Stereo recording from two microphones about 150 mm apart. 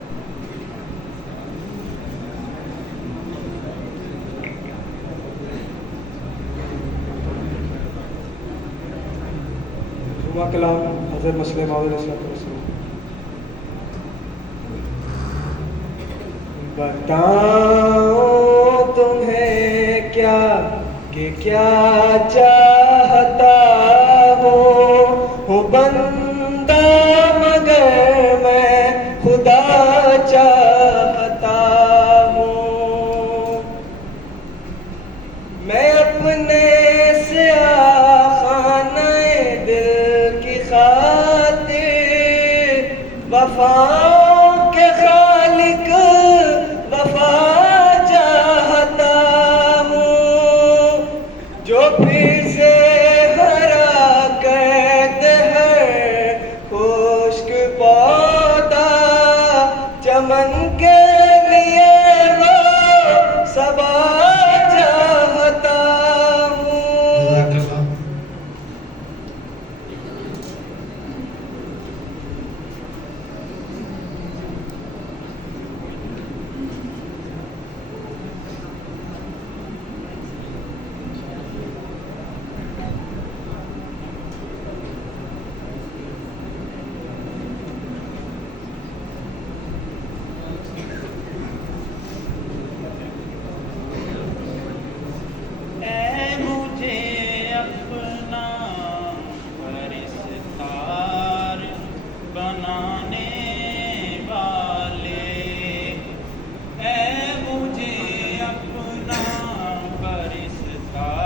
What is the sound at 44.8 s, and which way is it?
Music, 45° left (ahead or behind).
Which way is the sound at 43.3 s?
45° left (ahead or behind).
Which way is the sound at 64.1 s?
45° left (ahead or behind).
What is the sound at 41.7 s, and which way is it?
Music, 45° left (ahead or behind).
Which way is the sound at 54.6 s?
45° left (ahead or behind).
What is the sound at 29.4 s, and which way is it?
Music, 45° left (ahead or behind).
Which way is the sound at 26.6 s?
45° left (ahead or behind).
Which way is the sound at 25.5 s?
45° left (ahead or behind).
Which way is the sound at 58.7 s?
45° left (ahead or behind).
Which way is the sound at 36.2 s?
45° left (ahead or behind).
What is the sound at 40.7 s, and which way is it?
Male singing, 45° left (ahead or behind).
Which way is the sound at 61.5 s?
45° left (ahead or behind).